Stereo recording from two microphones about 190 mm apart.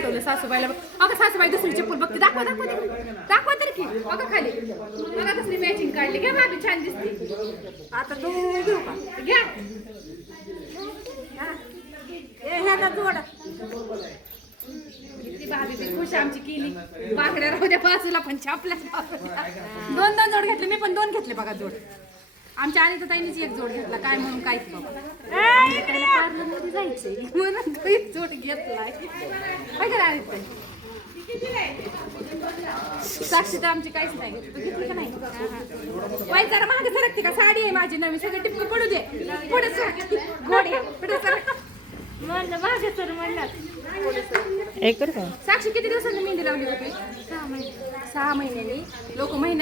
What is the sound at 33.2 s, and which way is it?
A woman's voice, 20° right (ahead or behind).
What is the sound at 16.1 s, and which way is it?
A woman's voice, 40° left (ahead or behind).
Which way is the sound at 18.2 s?
Centre (ahead or behind).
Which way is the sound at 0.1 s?
10° right (ahead or behind).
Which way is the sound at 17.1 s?
55° left (ahead or behind).